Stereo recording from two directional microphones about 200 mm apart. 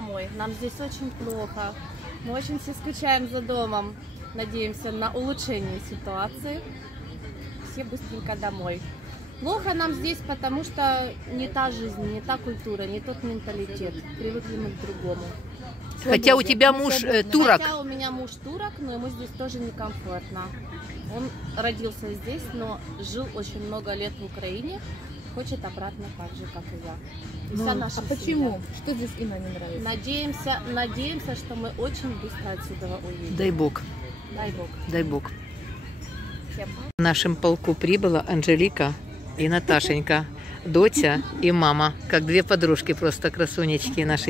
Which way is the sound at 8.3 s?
20° right (ahead or behind).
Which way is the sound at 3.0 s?
20° right (ahead or behind).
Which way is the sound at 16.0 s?
5° left (ahead or behind).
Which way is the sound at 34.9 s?
5° left (ahead or behind).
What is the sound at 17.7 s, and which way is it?
A woman's voice, 20° right (ahead or behind).